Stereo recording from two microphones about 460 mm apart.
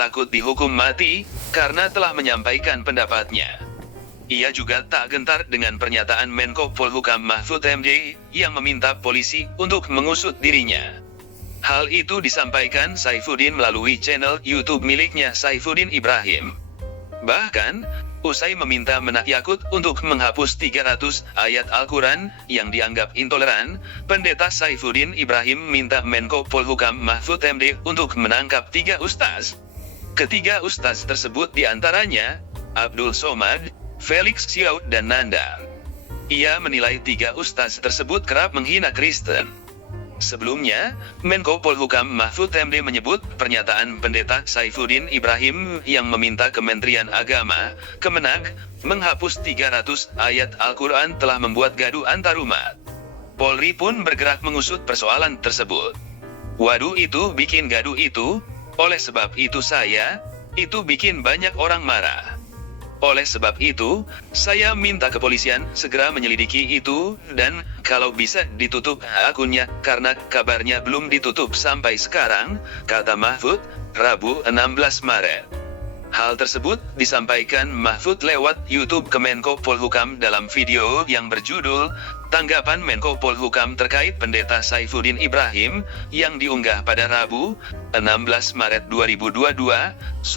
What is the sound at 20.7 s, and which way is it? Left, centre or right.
Speech, left.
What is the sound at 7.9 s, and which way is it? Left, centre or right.
Speech, left.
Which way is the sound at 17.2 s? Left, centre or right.
Centre.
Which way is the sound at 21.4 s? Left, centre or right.
Centre.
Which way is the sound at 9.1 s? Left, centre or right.
Left.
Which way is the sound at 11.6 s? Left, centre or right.
Centre.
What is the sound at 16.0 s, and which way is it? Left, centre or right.
A man's voice, centre.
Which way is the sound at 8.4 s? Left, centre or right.
Centre.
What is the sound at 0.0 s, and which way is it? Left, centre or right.
A man's voice, centre.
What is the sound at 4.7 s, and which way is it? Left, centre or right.
A man's voice, centre.